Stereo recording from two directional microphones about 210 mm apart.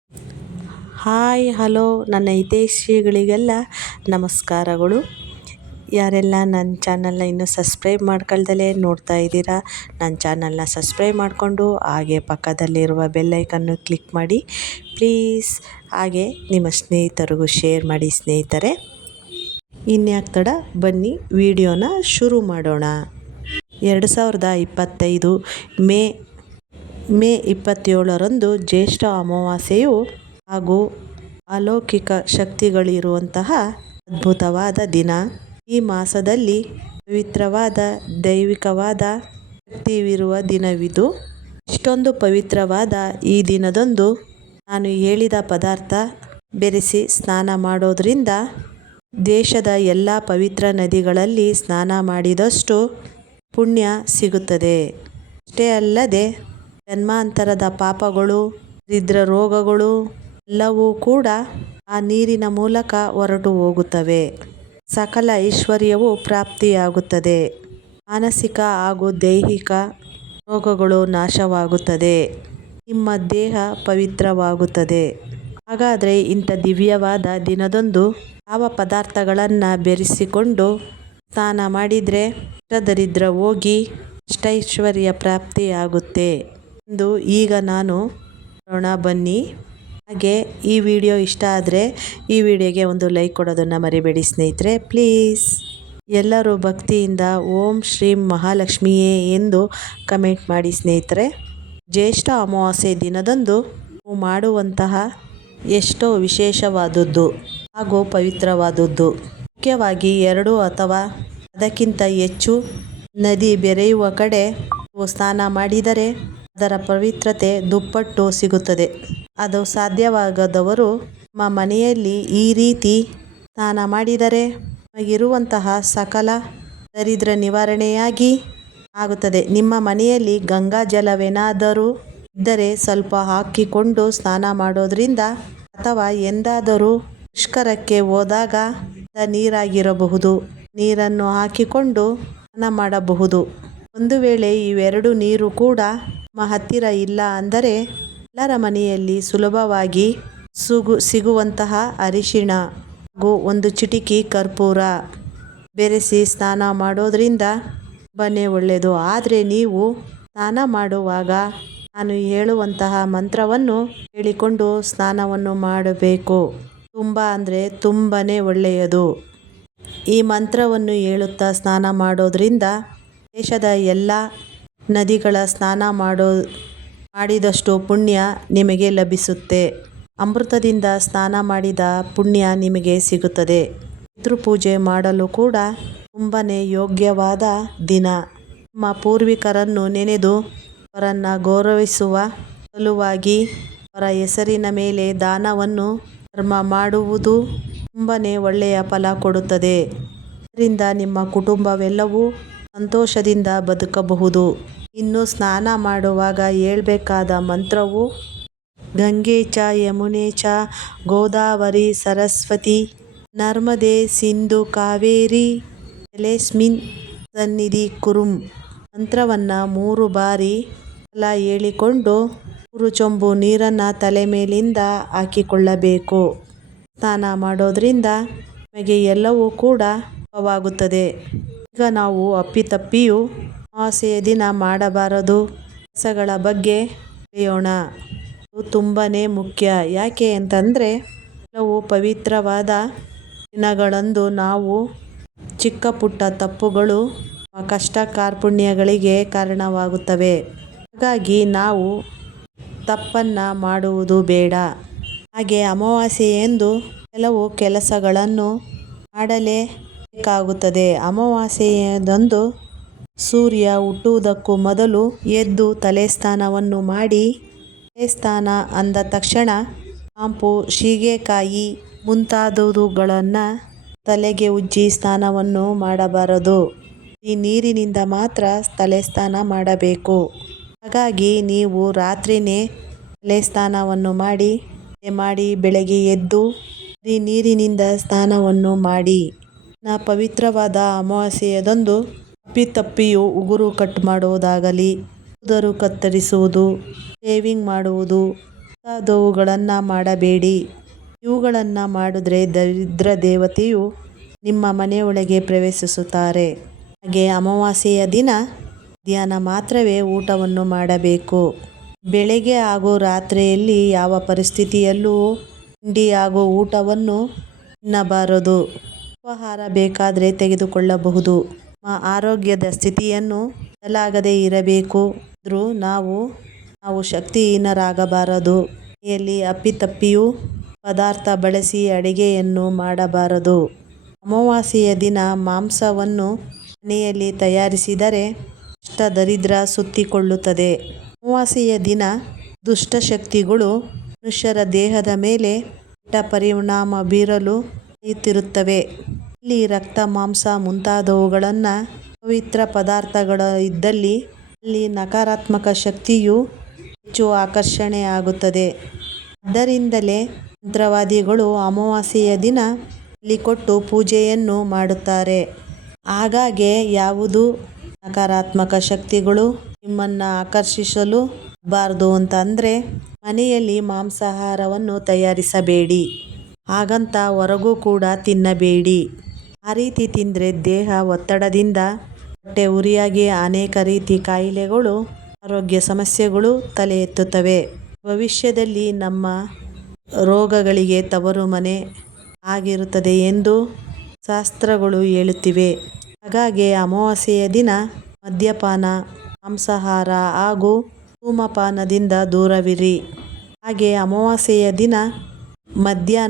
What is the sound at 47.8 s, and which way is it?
Speech, 40° right (ahead or behind).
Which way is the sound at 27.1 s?
40° right (ahead or behind).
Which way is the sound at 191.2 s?
35° right (ahead or behind).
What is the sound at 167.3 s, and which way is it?
Speech, 30° right (ahead or behind).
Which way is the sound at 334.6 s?
35° right (ahead or behind).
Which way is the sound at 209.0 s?
40° right (ahead or behind).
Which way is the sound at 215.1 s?
35° right (ahead or behind).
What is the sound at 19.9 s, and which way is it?
A woman's voice, 40° right (ahead or behind).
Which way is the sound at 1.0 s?
45° right (ahead or behind).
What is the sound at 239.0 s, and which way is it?
A woman's voice, 35° right (ahead or behind).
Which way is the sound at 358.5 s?
30° right (ahead or behind).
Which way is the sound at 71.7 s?
40° right (ahead or behind).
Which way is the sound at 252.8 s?
35° right (ahead or behind).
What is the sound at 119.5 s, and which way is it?
A woman's voice, 30° right (ahead or behind).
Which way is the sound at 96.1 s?
40° right (ahead or behind).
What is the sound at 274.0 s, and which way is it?
Speech, 35° right (ahead or behind).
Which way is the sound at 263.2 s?
30° right (ahead or behind).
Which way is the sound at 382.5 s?
30° right (ahead or behind).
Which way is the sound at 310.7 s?
35° right (ahead or behind).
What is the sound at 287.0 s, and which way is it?
A woman's voice, 35° right (ahead or behind).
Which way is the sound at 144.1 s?
35° right (ahead or behind).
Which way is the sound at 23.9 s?
40° right (ahead or behind).